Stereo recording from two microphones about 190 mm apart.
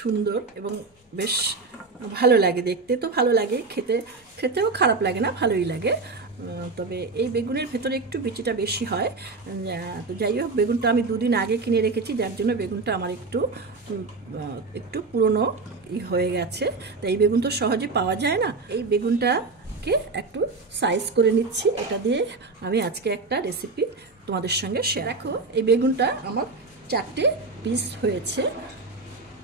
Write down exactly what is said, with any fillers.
সুন্দর এবং বেশ ভালো লাগে দেখতে, তো ভালো লাগে, খেতে খেতেও খারাপ লাগে না, ভালোই লাগে। তবে এই বেগুনের ভেতরে একটু বিচিটা বেশি হয়। তো যাই হোক, বেগুনটা আমি দুদিন আগে কিনে রেখেছি, যার জন্য বেগুনটা আমার একটু একটু পুরনো হয়ে গেছে। তো এই বেগুন তো সহজে পাওয়া যায় না। এই বেগুনটাকে একটু সাইজ করে নিচ্ছি, এটা দিয়ে আমি আজকে একটা রেসিপি তোমাদের সঙ্গে শেয়ার। দেখো এই বেগুনটা আমার চারটে পিস হয়েছে।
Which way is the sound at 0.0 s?
60° right (ahead or behind).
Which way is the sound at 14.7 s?
60° right (ahead or behind).